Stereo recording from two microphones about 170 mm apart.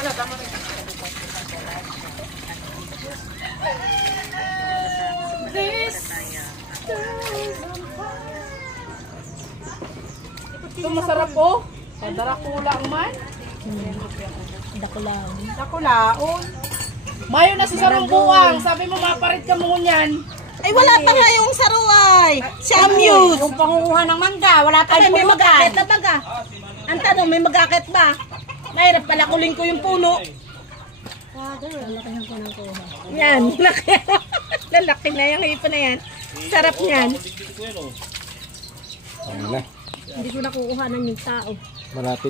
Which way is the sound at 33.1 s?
55° left (ahead or behind).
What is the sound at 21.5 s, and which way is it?
Baby cry, 30° left (ahead or behind).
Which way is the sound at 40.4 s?
70° left (ahead or behind).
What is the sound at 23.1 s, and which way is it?
Speech, 25° left (ahead or behind).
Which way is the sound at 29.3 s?
35° left (ahead or behind).